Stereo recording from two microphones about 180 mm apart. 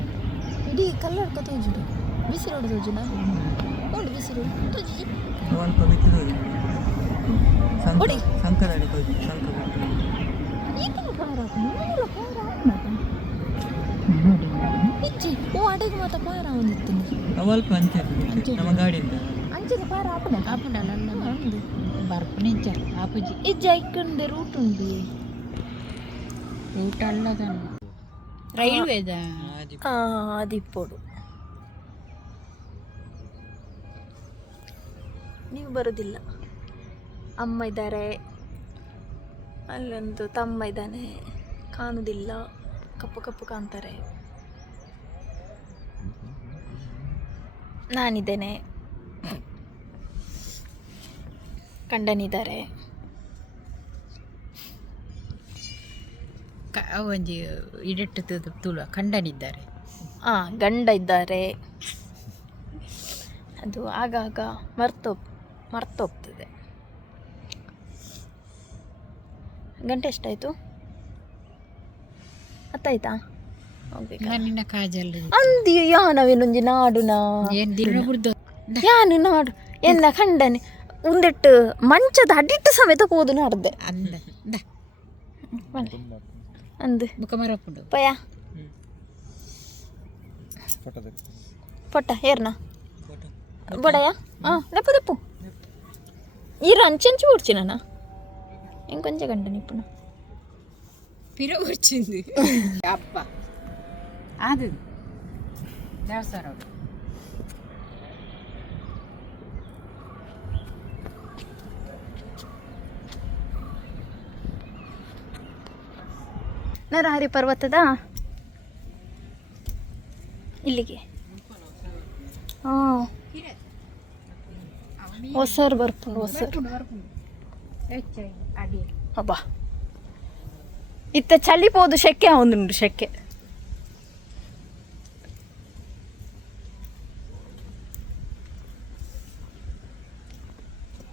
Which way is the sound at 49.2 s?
10° right (ahead or behind).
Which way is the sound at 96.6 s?
30° right (ahead or behind).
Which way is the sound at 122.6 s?
20° right (ahead or behind).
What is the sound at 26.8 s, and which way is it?
A woman's voice, 60° right (ahead or behind).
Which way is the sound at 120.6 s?
10° right (ahead or behind).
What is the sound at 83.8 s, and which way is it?
Speech, 65° right (ahead or behind).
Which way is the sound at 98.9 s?
25° right (ahead or behind).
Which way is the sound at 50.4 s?
90° right.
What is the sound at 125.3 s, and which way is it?
Speech, 35° right (ahead or behind).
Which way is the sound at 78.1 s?
65° right (ahead or behind).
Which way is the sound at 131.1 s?
15° right (ahead or behind).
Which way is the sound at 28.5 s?
50° right (ahead or behind).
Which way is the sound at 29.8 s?
10° right (ahead or behind).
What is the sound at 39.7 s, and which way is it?
A woman's voice, 5° right (ahead or behind).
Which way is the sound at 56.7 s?
45° right (ahead or behind).